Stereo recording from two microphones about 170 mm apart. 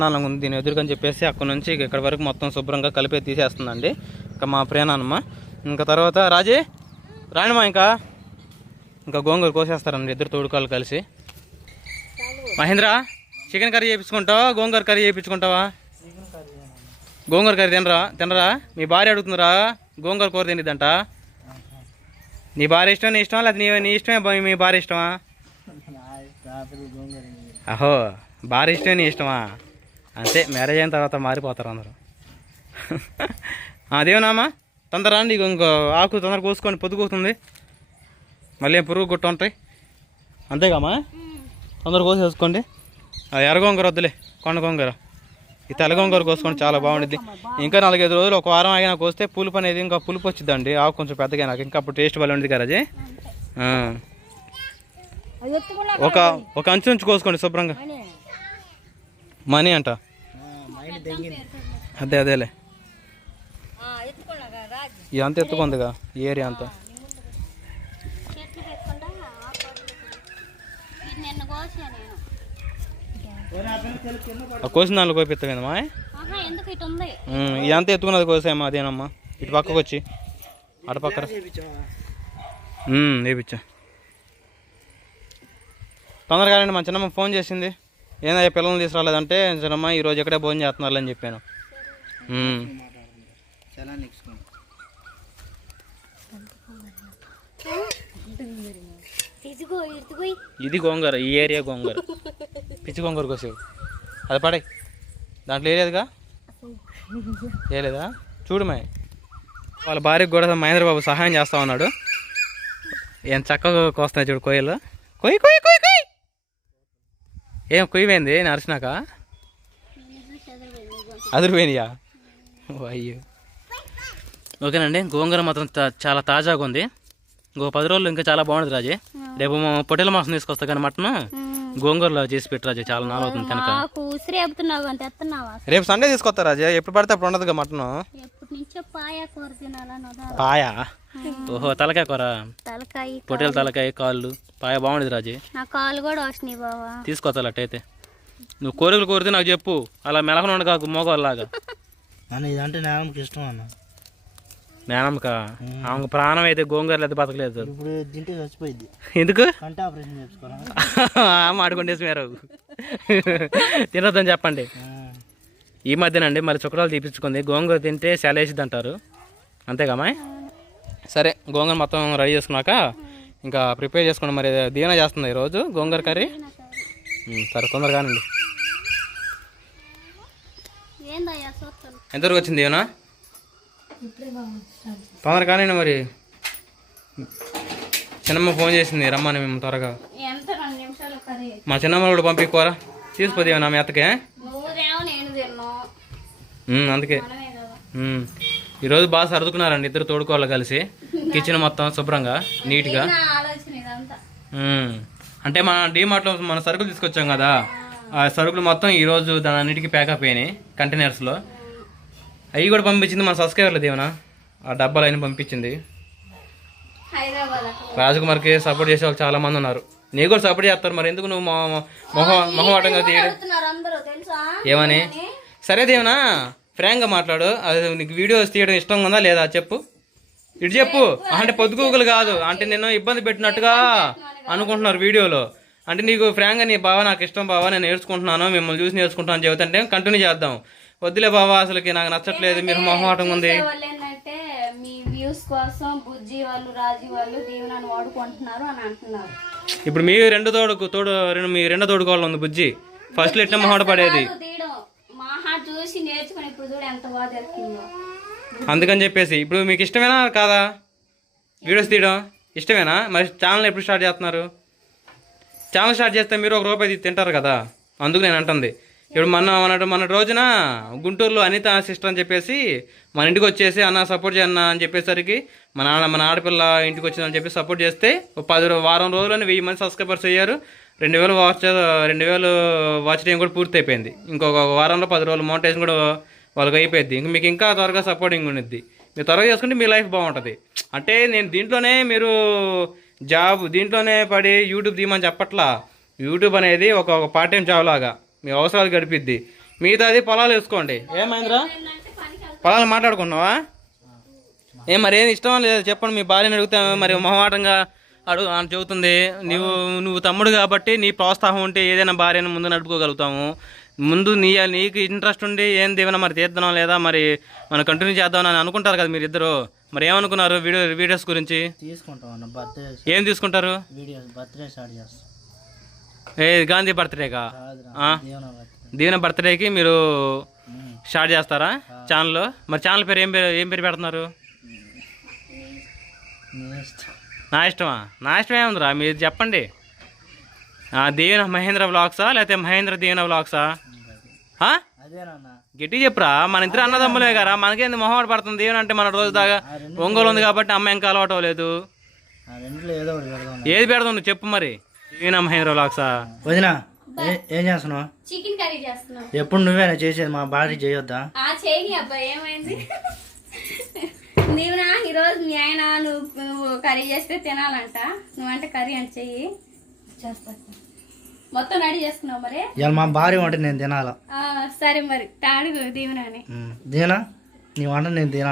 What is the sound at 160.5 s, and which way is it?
Speech, 15° left (ahead or behind).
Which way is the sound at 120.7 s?
45° left (ahead or behind).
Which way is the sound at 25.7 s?
5° left (ahead or behind).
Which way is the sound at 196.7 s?
10° left (ahead or behind).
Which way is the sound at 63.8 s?
45° left (ahead or behind).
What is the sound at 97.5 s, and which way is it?
Mechanisms, 30° left (ahead or behind).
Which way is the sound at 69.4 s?
15° left (ahead or behind).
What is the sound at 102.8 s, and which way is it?
Speech, centre (ahead or behind).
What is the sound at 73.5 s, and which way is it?
Speech, 65° left (ahead or behind).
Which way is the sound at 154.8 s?
10° left (ahead or behind).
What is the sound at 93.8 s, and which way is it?
Speech, 75° left (ahead or behind).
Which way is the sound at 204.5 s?
10° left (ahead or behind).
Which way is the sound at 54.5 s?
60° left (ahead or behind).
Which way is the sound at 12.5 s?
5° left (ahead or behind).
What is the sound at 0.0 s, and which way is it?
Speech, 15° left (ahead or behind).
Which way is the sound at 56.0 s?
15° left (ahead or behind).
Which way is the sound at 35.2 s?
10° right (ahead or behind).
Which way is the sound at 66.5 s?
40° left (ahead or behind).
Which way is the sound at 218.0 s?
10° left (ahead or behind).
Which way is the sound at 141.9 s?
Centre (ahead or behind).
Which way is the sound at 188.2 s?
Centre (ahead or behind).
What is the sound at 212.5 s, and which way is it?
A man's voice, 10° left (ahead or behind).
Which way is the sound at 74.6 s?
5° left (ahead or behind).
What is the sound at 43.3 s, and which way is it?
Speech, centre (ahead or behind).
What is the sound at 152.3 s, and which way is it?
Speech, 70° left (ahead or behind).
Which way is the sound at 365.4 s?
55° left (ahead or behind).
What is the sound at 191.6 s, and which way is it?
A man's voice, 5° left (ahead or behind).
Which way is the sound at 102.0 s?
30° left (ahead or behind).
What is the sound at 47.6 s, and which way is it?
Speech, 5° left (ahead or behind).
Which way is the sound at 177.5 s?
5° left (ahead or behind).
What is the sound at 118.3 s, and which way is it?
Speech, 10° left (ahead or behind).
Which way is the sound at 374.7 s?
65° left (ahead or behind).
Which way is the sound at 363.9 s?
65° left (ahead or behind).